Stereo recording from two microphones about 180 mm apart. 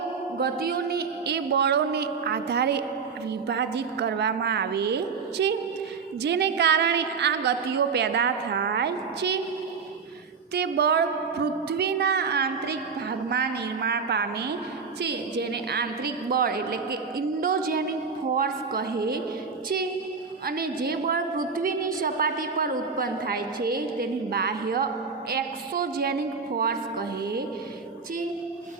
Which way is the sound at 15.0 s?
65° right (ahead or behind).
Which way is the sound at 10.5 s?
65° right (ahead or behind).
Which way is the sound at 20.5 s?
55° right (ahead or behind).